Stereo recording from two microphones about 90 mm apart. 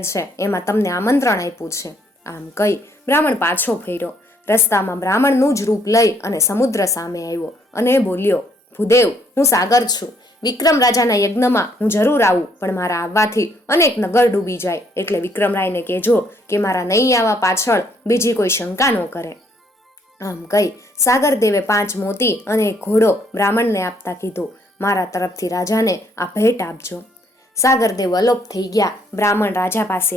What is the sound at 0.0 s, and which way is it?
A woman's voice, 30° left (ahead or behind).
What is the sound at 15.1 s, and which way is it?
A woman's voice, 25° left (ahead or behind).